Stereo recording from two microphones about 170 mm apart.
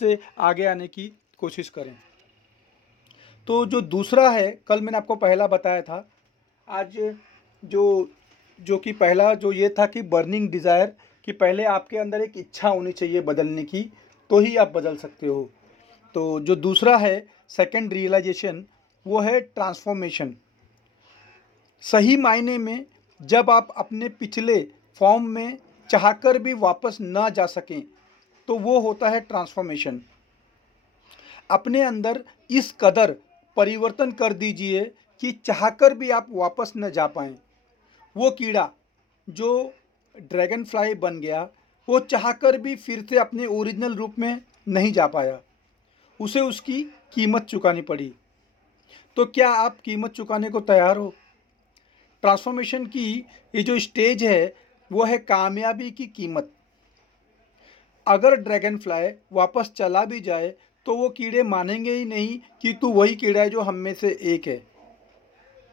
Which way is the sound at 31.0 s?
30° left (ahead or behind).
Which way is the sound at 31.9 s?
25° left (ahead or behind).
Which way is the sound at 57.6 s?
35° left (ahead or behind).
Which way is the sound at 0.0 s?
40° left (ahead or behind).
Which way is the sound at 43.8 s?
25° left (ahead or behind).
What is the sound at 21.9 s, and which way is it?
Speech, 30° left (ahead or behind).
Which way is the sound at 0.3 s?
60° left (ahead or behind).